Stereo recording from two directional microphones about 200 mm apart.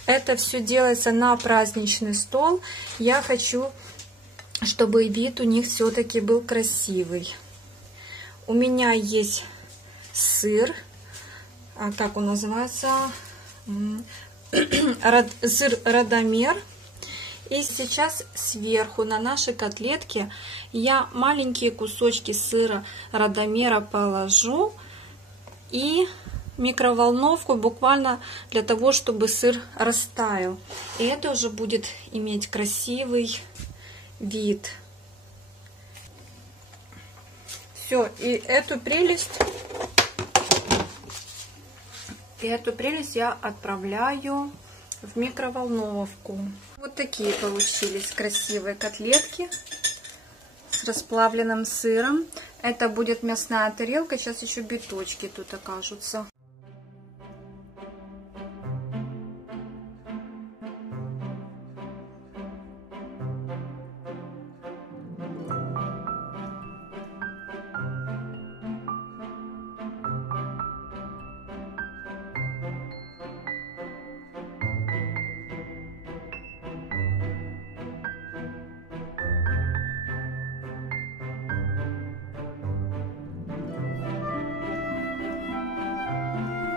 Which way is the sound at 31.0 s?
35° right (ahead or behind).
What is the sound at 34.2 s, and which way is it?
Speech, 25° right (ahead or behind).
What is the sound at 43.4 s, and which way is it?
Speech, 10° right (ahead or behind).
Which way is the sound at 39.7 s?
10° right (ahead or behind).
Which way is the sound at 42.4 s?
10° right (ahead or behind).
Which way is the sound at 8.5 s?
20° right (ahead or behind).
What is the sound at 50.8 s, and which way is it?
Speech, 15° right (ahead or behind).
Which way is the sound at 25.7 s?
30° right (ahead or behind).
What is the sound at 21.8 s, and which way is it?
Speech, 35° right (ahead or behind).